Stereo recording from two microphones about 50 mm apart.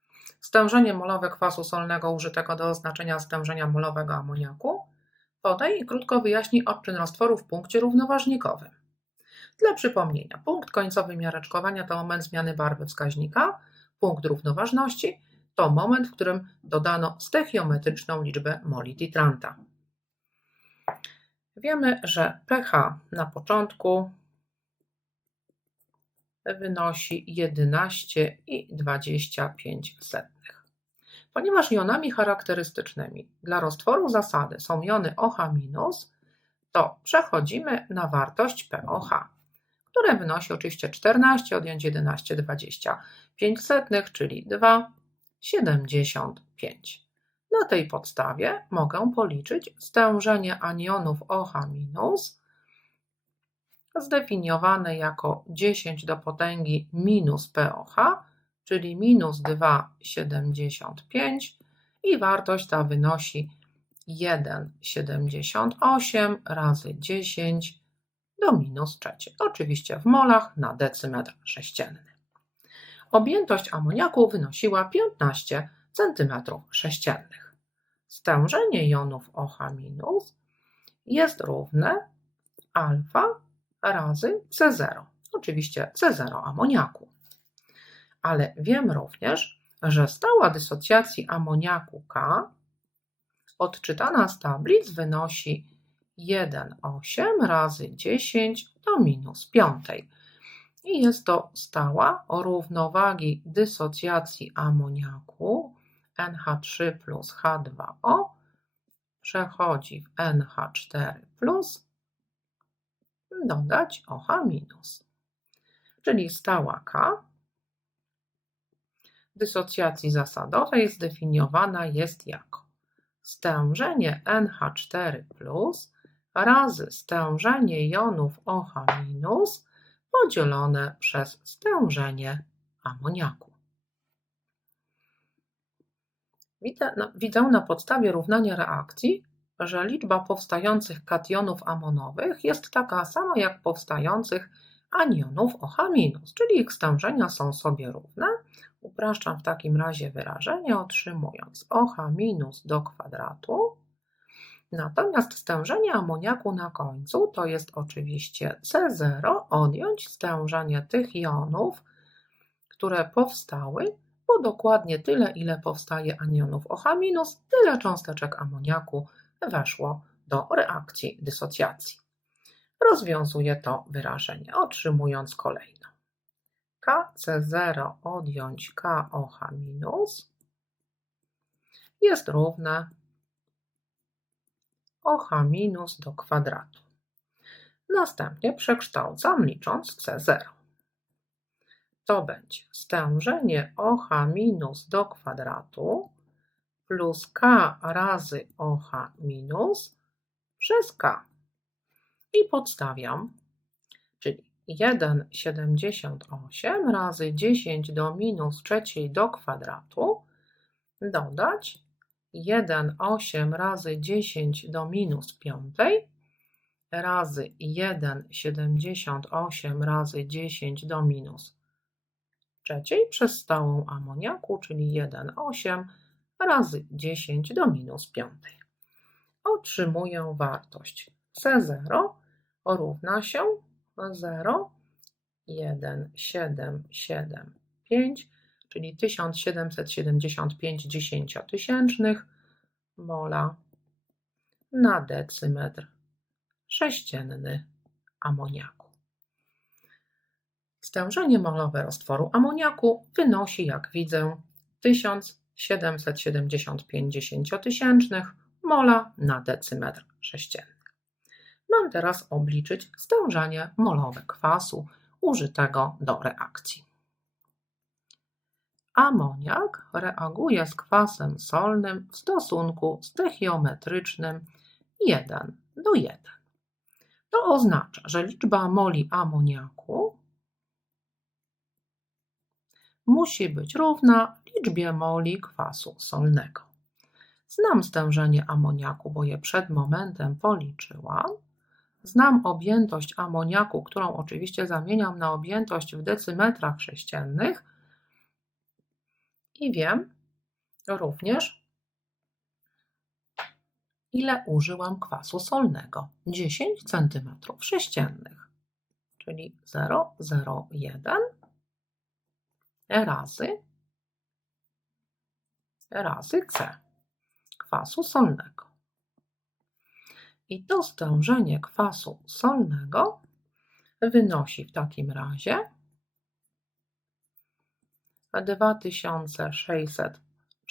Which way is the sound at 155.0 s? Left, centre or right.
Centre.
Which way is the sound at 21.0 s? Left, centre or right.
Left.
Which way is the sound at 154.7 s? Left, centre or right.
Centre.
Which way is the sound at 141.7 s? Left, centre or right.
Centre.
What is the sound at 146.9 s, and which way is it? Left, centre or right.
Speech, left.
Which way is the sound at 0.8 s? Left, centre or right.
Centre.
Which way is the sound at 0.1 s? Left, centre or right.
Centre.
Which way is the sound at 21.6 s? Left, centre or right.
Centre.